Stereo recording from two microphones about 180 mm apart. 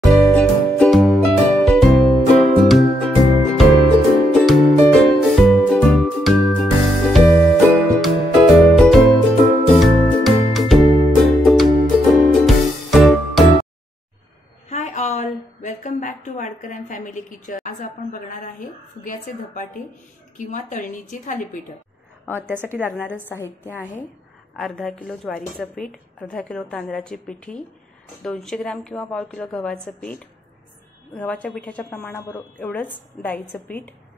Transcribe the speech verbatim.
Welcome back to Wadkar and family kitchen. आज आपण बघणार आहे फुग्याचे धपाटे किंवा तळणीचे थालीपीठ। त्यासाठी लागणारे साहित्य आहे अर्धा किलो ज्वारीचे पीठ, अर्धा किलो तांदळाची पिठी, दोनशे ग्रॅम किंवा पाव किलो गव्हाचे पीठ, गव्हाच्या पिठाच्या प्रमाणाबरोबर एवढंच डाळीचे पीठ,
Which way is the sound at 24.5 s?
Centre (ahead or behind).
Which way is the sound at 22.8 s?
10° right (ahead or behind).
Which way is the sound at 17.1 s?
45° left (ahead or behind).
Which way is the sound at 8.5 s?
Centre (ahead or behind).